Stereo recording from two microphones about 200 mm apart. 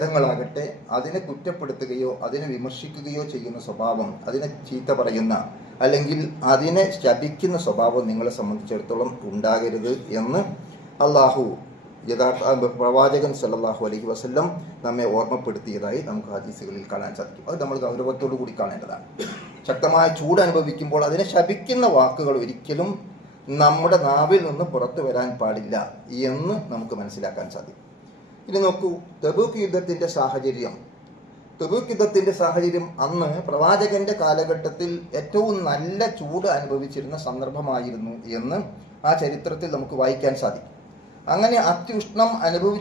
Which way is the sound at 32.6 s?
25° left (ahead or behind).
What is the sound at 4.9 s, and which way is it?
A man's voice, 20° left (ahead or behind).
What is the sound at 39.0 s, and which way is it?
A man's voice, 25° left (ahead or behind).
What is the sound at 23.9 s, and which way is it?
A man's voice, 25° left (ahead or behind).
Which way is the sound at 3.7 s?
35° left (ahead or behind).